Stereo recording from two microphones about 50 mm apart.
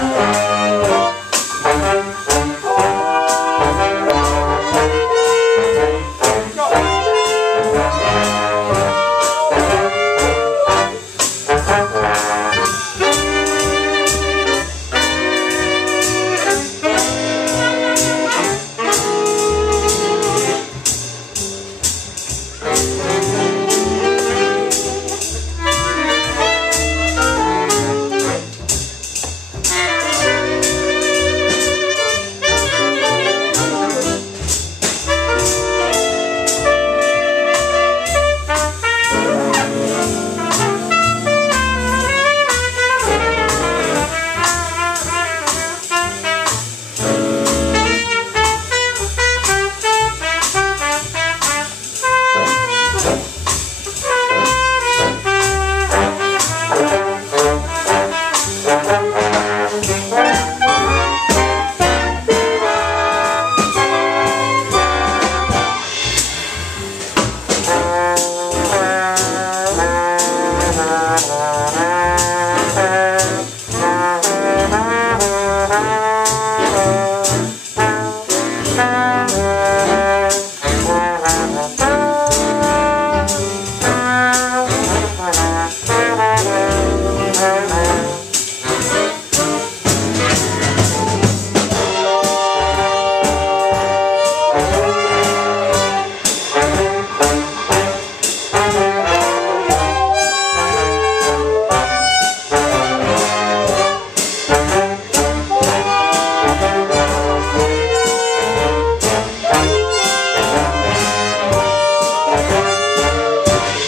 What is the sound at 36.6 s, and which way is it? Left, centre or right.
Music, centre.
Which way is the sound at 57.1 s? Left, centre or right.
Centre.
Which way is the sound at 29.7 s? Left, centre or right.
Centre.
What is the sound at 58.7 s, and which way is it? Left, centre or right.
Trombone, centre.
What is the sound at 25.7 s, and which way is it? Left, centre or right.
Music, centre.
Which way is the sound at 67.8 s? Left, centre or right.
Centre.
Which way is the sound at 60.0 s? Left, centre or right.
Centre.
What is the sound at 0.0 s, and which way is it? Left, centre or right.
Music, centre.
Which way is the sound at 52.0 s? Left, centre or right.
Centre.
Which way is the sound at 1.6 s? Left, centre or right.
Centre.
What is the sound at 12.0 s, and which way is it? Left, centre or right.
Brass instrument, centre.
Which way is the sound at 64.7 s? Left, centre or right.
Centre.